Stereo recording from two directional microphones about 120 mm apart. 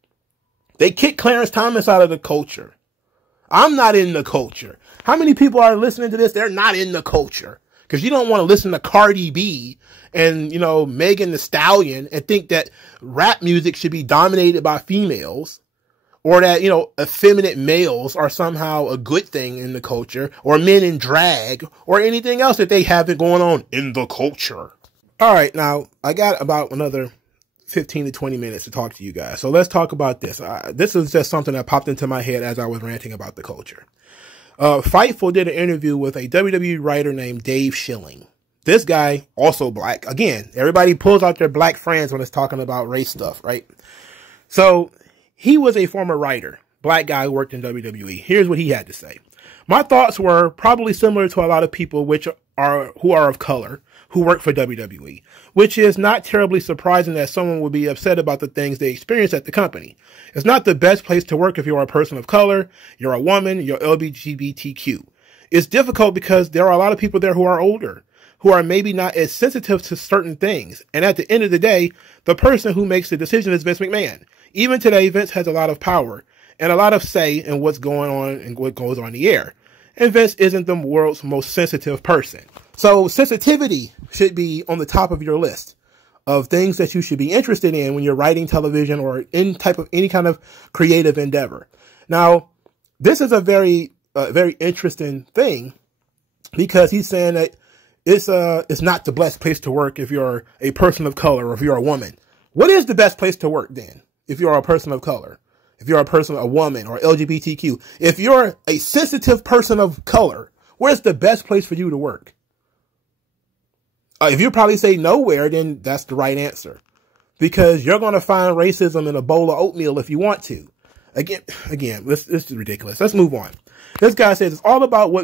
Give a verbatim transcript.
They kicked Clarence Thomas out of the culture. I'm not in the culture. How many people are listening to this? They're not in the culture. Because you don't want to listen to Cardi B and, you know, Megan Thee Stallion and think that rap music should be dominated by females, or that, you know, effeminate males are somehow a good thing in the culture, or men in drag, or anything else that they have going on in the culture. All right, now I got about another fifteen to twenty minutes to talk to you guys. So let's talk about this. Uh, this is just something that popped into my head as I was ranting about the culture. Uh, Fightful did an interview with a W W E writer named Dave Schilling. This guy, also black. Again, everybody pulls out their black friends when it's talking about race stuff, right? So he was a former writer, black guy who worked in W W E. Here's what he had to say. My thoughts were probably similar to a lot of people which are who are of color who work for W W E, which is not terribly surprising that someone would be upset about the things they experience at the company. It's not the best place to work if you're a person of color, you're a woman, you're L G B T Q. It's difficult because there are a lot of people there who are older, who are maybe not as sensitive to certain things. And at the end of the day, the person who makes the decision is Vince McMahon. Even today, Vince has a lot of power and a lot of say in what's going on and what goes on the air. And Vince isn't the world's most sensitive person. So sensitivity should be on the top of your list of things that you should be interested in when you're writing television or in type of any kind of creative endeavor. Now, this is a very, uh, very interesting thing because he's saying that it's uh, it's not the best place to work if you're a person of color or if you're a woman. What is the best place to work then? If you're a person of color, if you're a person, a woman, or L G B T Q, if you're a sensitive person of color, where's the best place for you to work? Uh, if you probably say nowhere, then that's the right answer, because you're going to find racism in a bowl of oatmeal if you want to. Again, again, this, this is ridiculous. Let's move on. This guy says it's all about what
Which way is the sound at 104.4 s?
30° right (ahead or behind).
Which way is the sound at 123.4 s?
15° right (ahead or behind).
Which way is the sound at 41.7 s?
20° right (ahead or behind).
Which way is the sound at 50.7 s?
5° right (ahead or behind).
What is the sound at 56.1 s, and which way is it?
Speech, 15° right (ahead or behind).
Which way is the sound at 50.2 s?
20° right (ahead or behind).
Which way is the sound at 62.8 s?
5° right (ahead or behind).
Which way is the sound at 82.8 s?
30° right (ahead or behind).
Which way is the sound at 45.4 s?
Centre (ahead or behind).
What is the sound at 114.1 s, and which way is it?
Speech, 30° right (ahead or behind).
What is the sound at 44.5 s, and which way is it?
Speech, 15° right (ahead or behind).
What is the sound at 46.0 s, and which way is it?
Speech, 15° right (ahead or behind).